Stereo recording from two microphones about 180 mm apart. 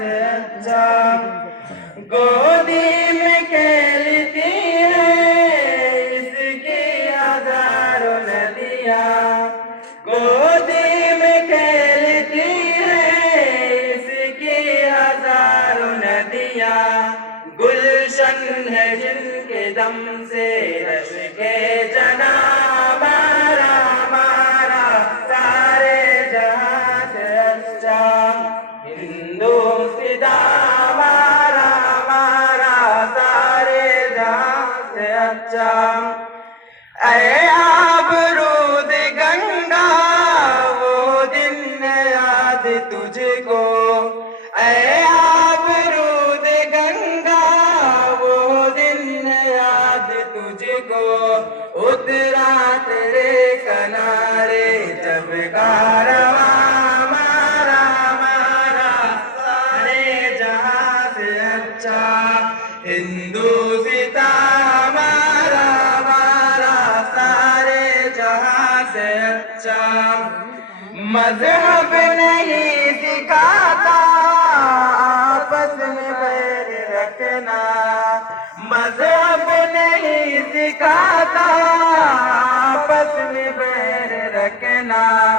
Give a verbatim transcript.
गोदी में खेलती है इसकी हजारों नदियाँ, गोदी में खेलती है इसकी हजारों नदियाँ। गुलशन है जिनके दम से रश के जना हमारा हमारा सारे जहां से अच्छा हिंदू फिदा हमारा हमारा सारे जहां से अच्छा। ऐ आबरूद गंगा वो दिन याद तुझको, ऐ आबरूद गंगा वो दिन याद तुझको। उतरा तेरे किनारे जब कारवां हमारा हमारा सारे जहां से अच्छा हिंदू सीता हमारा हमारा सारे जहां से अच्छा। मजहब नहीं सिखाता आपस में बैर रखना, मजहब नहीं सिखाता आपस में बैर रखना।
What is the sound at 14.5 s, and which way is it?
Chant, 40° left (ahead or behind).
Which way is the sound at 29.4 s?
35° left (ahead or behind).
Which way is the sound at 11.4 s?
35° left (ahead or behind).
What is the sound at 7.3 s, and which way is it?
Chant, 45° left (ahead or behind).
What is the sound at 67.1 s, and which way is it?
Chant, 90° right.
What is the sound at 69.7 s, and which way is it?
Chant, 65° right (ahead or behind).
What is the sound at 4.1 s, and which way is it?
Female singing, 35° left (ahead or behind).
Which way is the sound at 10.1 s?
35° left (ahead or behind).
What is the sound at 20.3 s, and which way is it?
Chant, 35° left (ahead or behind).